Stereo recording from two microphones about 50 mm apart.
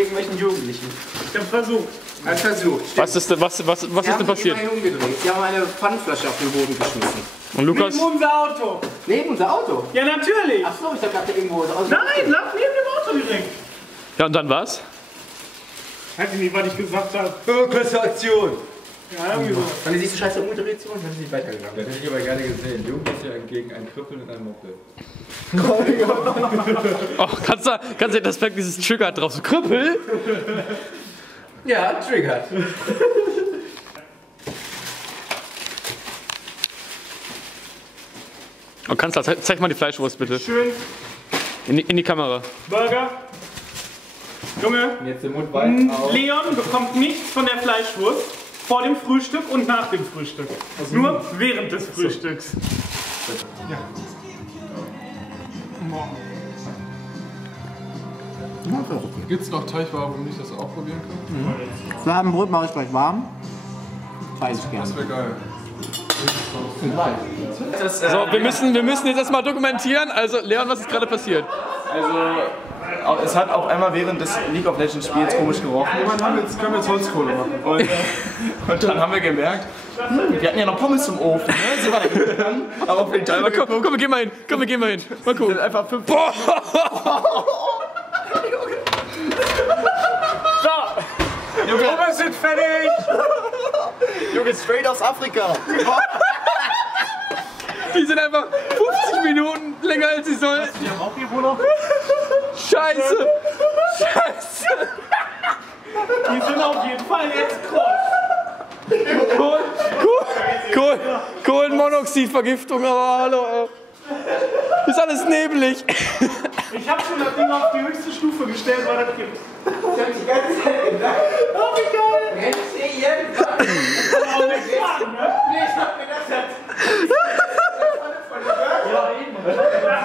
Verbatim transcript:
irgendwelchen Jugendlichen. Ich habe versucht. Er hat versucht. Was ist denn, was, was, was ist denn passiert? Sie haben eine Pfandflasche auf den Boden geschmissen. Und Lukas? Neben unser Auto. Neben unser Auto? Ja, natürlich. Ach so, ich dachte gerade irgendwo. Also nein, lag neben dem Auto direkt. Ja, und dann was? Weiß ich nicht, was ich gesagt habe. Oh, klasse Aktion. Ja, irgendwie so. Fand ich sich so scheiße umgedreht so und dann sind sie weitergegangen. Das hätte ich aber gerne gesehen. Jugendliche gegen einen Krüppel und ein Moped. Oh, kannst du, kannst du das Aspekt dieses Trigger drauf? So Krüppel? Ja, triggert. Oh, Kanzler, zeig, zeig mal die Fleischwurst bitte. Schön. In die, in die Kamera. Burger. Junge. Jetzt den Mund weit auf. Leon bekommt nichts von der Fleischwurst vor dem Frühstück und nach dem Frühstück. Also nur während des Frühstücks. Ja. Gibt es noch Teichwaren, womit ich das auch probieren kann? Mhm. Fladenbrot mache ich gleich warm. Weiß ich gerne. Das wäre geil. Das, äh, so, wir müssen, wir müssen jetzt erstmal dokumentieren. Also, Leon, was ist gerade passiert? Also, es hat auf einmal während des League of Legends Spiels komisch gerochen. Irgendwann jetzt können wir jetzt Holzkohle machen. Und, und dann haben wir gemerkt, hm, wir hatten ja noch Pommes im Ofen, ne? So war dann, aber auf den Timer komm, komm, komm, wir gehen mal hin. Komm, wir gehen mal hin. Mal gucken. Einfach fünf. Boah! So! Junge, wir sind fertig! Junge, straight aus Afrika! Die sind einfach fünfzig Minuten länger als sie sollen. Die haben auch irgendwo noch? Scheiße! Scheiße! Die sind auf jeden Fall jetzt kross. Kohl, Kohl, Kohl, Kohlenmonoxidvergiftung, aber hallo ey. Ist alles nebelig. Ich hab schon das Ding auf die höchste Stufe gestellt, weil das gibt. Ich hab die ganze Zeit gedacht. Oh, wie geil! Mensch, ich jetzt! Oh, nicht fahren, ne? Nee, ich hab gedacht, das. Ja, eben.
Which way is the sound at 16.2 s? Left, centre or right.
Centre.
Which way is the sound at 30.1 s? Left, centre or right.
Centre.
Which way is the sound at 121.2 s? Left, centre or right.
Left.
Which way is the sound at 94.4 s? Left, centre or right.
Centre.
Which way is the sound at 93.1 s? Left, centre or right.
Centre.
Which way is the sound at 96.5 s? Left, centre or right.
Left.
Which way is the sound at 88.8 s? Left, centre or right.
Centre.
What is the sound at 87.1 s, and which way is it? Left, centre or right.
Laughter, left.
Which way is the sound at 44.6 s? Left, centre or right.
Centre.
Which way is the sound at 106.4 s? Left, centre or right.
Left.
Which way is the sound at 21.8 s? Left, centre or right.
Right.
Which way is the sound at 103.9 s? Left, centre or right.
Left.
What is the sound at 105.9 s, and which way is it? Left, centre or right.
Chuckle, centre.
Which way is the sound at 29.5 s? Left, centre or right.
Centre.